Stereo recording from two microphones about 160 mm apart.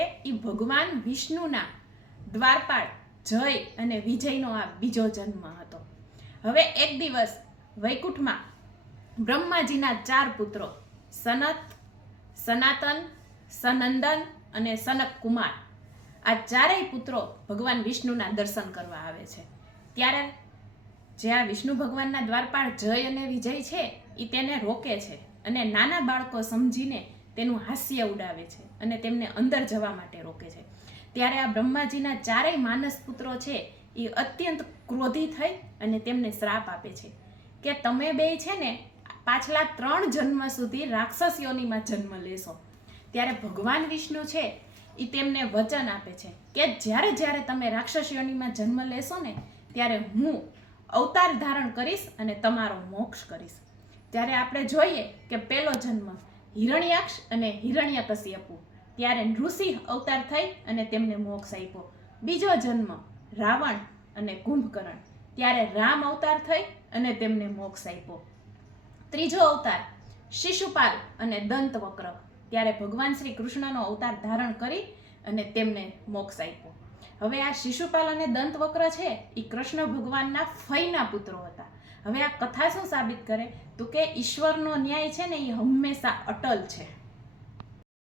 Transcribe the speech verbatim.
એ ભગવાન વિષ્ણુના દ્વારપાળ જય અને વિજયનો આ બીજો જન્મ હતો. હવે એક દિવસ વૈકુંઠમાં બ્રહ્માજીના ચાર પુત્રો સનત, સનાતન, સનંદન અને સનક કુમાર, આ ચારેય પુત્રો ભગવાન વિષ્ણુના દર્શન કરવા આવે છે. ત્યારે જે આ વિષ્ણુ ભગવાનના દ્વારપાળ જય અને વિજય છે એ તેને રોકે છે અને નાના બાળકો સમજીને તેનું હાસ્ય ઉડાવે છે અને તેમને અંદર જવા માટે રોકે છે. ત્યારે આ બ્રહ્માજીના ચારેય માનસ પુત્રો છે એ અત્યંત ક્રોધી થઈ અને તેમને શ્રાપ આપે છે કે તમે બે છે ને પાછલા ત્રણ જન્મ સુધી રાક્ષસ યોનિમાં જન્મ લેશો. ત્યારે ભગવાન વિષ્ણુ છે એ તેમને વચન આપે છે કે જ્યારે જ્યારે તમે રાક્ષસ યોનિમાં જન્મ લેશો ને ત્યારે હું અવતાર ધારણ કરીશ અને તમારો મોક્ષ કરીશ. ત્યારે આપણે જોઈએ કે પહેલો જન્મ હિરણ્યાક્ષ અને હિરણ્યકશ્યપુ, ત્યારે નૃસિંહ અવતાર થઈ અને તેમને મોક્ષ આપ્યો. બીજો જન્મ રાવણ અને કુંભકર્ણ, ત્યારે રામ અવતાર થઈ અને તેમને મોક્ષ આપ્યો. ત્રીજો અવતાર શિશુપાલ અને દંતવક્ર, ત્યારે ભગવાન શ્રી કૃષ્ણનો અવતાર ધારણ કરી અને તેમને મોક્ષ આપ્યો. હવે આ શિશુપાલ અને દંતવક્ર છે એ કૃષ્ણ ભગવાનના ફઈના પુત્રો હતા. હવે આ કથા શું સાબિત કરે તો કે ઈશ્વરનો ન્યાય છે ને એ હંમેશા અટલ છે.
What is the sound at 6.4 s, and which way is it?
A woman's voice, 20° left (ahead or behind).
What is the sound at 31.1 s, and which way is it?
A woman's voice, 15° left (ahead or behind).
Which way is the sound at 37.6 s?
15° left (ahead or behind).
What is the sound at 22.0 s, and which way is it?
A woman's voice, 15° left (ahead or behind).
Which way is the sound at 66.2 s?
20° left (ahead or behind).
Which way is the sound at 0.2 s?
15° left (ahead or behind).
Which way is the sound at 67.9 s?
20° left (ahead or behind).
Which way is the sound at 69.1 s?
20° left (ahead or behind).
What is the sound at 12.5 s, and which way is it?
A woman's voice, 15° left (ahead or behind).